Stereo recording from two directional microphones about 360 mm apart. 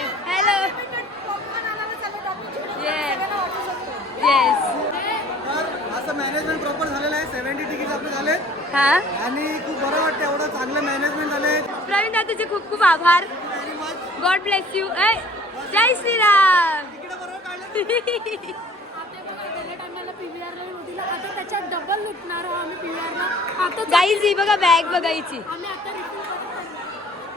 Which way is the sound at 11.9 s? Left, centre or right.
Centre.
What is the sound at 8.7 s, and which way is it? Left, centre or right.
Speech, centre.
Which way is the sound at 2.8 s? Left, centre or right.
Centre.